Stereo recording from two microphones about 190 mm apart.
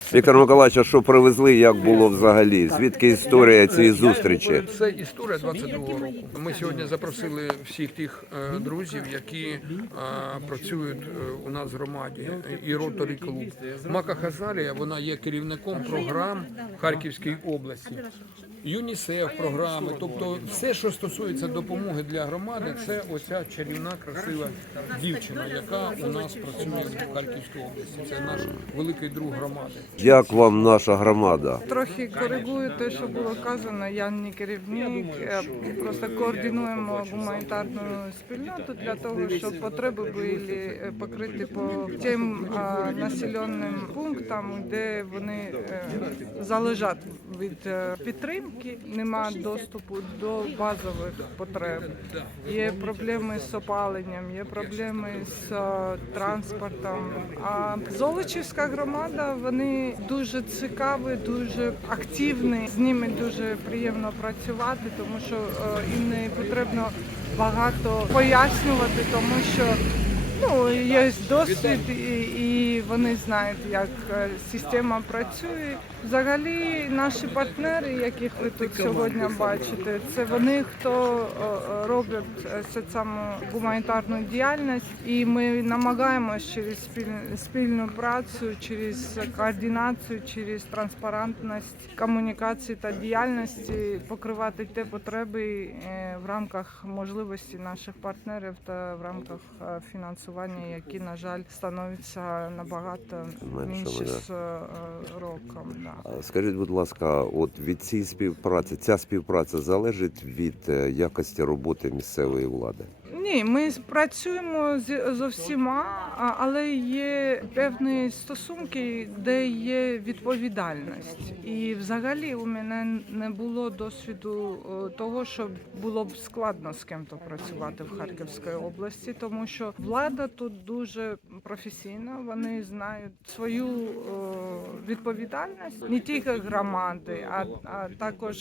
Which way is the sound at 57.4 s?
10° left (ahead or behind).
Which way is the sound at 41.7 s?
5° left (ahead or behind).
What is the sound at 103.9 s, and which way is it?
Speech, 5° left (ahead or behind).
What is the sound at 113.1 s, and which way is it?
Speech, 5° left (ahead or behind).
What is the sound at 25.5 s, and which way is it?
Speech, 25° left (ahead or behind).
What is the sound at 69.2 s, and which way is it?
Vehicle, 50° right (ahead or behind).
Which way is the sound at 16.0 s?
15° right (ahead or behind).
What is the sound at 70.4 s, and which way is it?
Speech, 5° left (ahead or behind).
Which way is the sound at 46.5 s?
5° left (ahead or behind).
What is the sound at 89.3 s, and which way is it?
Speech, 5° left (ahead or behind).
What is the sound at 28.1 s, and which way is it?
Speech, 20° left (ahead or behind).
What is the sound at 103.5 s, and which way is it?
Speech, 15° left (ahead or behind).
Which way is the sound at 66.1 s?
5° left (ahead or behind).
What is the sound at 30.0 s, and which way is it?
Speech, 15° left (ahead or behind).